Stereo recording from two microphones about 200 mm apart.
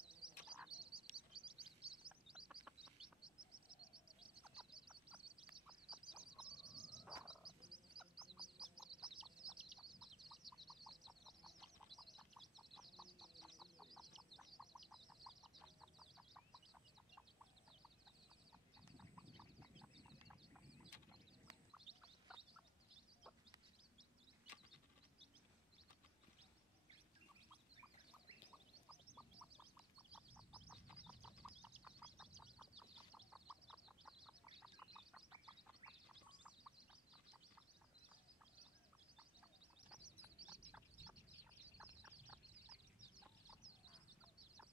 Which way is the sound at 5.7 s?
5° right (ahead or behind).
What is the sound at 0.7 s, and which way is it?
Frog, 25° right (ahead or behind).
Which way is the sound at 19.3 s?
5° right (ahead or behind).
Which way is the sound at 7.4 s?
25° right (ahead or behind).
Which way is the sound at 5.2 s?
25° right (ahead or behind).